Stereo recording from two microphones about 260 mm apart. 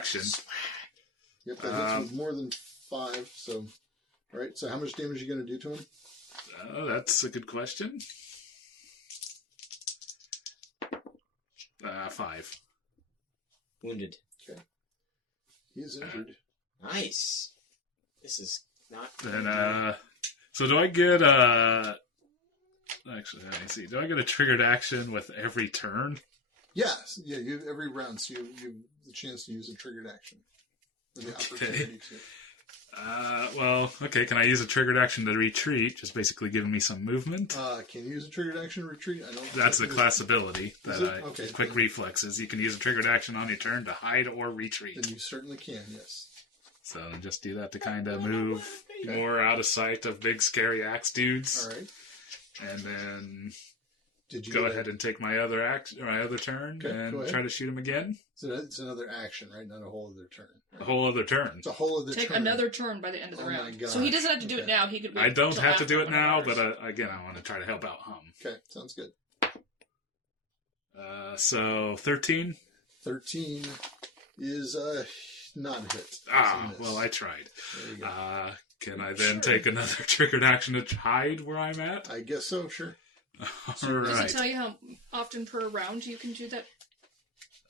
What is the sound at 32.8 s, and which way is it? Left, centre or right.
Speech, left.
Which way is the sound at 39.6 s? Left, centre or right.
Left.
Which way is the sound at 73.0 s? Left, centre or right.
Centre.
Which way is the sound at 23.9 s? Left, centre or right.
Left.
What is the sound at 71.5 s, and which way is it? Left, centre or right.
A man's voice, left.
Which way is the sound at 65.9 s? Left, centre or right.
Left.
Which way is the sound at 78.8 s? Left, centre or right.
Left.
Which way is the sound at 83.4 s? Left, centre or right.
Left.